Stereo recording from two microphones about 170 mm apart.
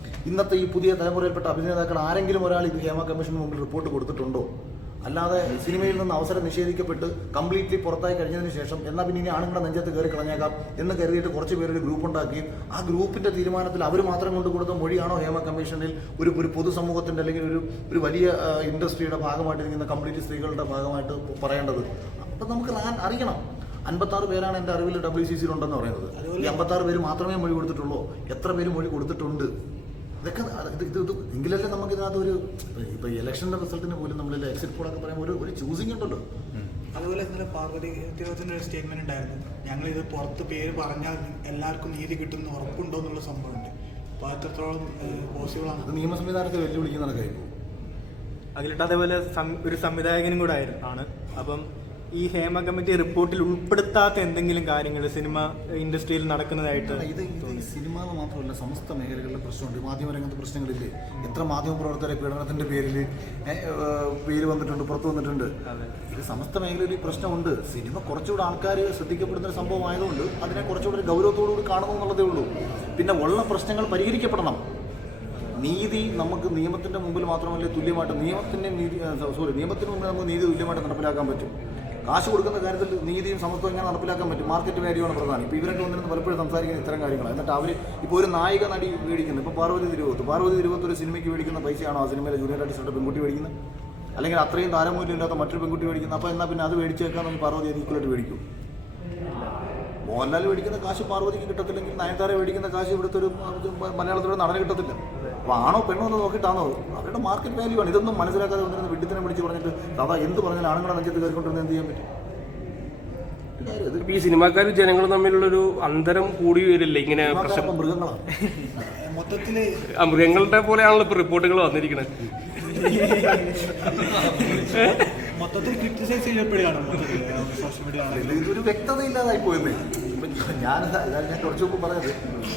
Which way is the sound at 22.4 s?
10° right (ahead or behind).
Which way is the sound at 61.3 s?
Centre (ahead or behind).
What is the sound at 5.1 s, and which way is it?
A man's voice, 15° right (ahead or behind).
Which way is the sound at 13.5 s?
10° right (ahead or behind).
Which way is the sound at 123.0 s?
10° left (ahead or behind).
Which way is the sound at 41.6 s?
60° right (ahead or behind).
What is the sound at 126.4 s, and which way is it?
A man's voice, 40° right (ahead or behind).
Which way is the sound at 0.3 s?
10° right (ahead or behind).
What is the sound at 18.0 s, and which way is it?
A man's voice, 10° right (ahead or behind).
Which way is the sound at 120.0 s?
Centre (ahead or behind).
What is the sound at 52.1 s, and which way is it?
A man's voice, 25° left (ahead or behind).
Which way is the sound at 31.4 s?
10° right (ahead or behind).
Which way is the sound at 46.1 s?
10° right (ahead or behind).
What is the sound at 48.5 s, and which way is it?
A man's voice, 20° left (ahead or behind).